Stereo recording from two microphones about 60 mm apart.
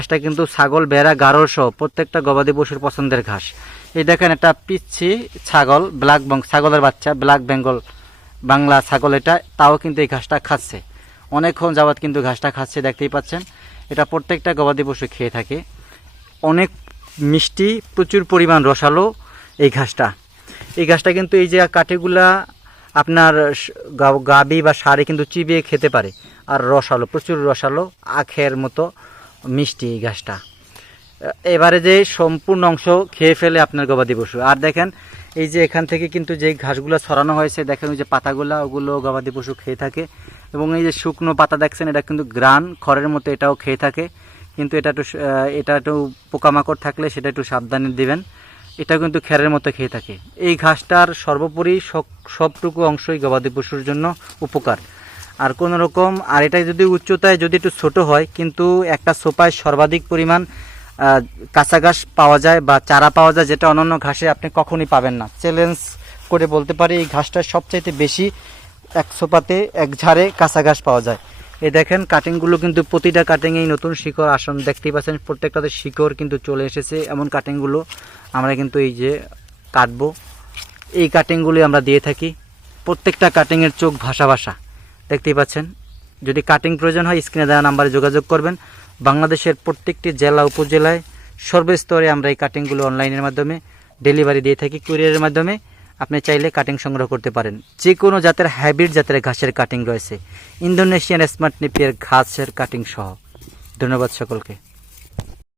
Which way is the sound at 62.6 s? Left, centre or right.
Centre.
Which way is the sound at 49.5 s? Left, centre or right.
Centre.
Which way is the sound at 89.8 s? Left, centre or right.
Right.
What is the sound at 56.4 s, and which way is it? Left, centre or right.
Speech, right.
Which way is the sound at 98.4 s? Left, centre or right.
Right.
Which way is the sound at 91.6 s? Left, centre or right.
Right.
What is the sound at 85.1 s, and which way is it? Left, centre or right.
A man's voice, right.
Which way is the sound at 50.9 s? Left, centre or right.
Left.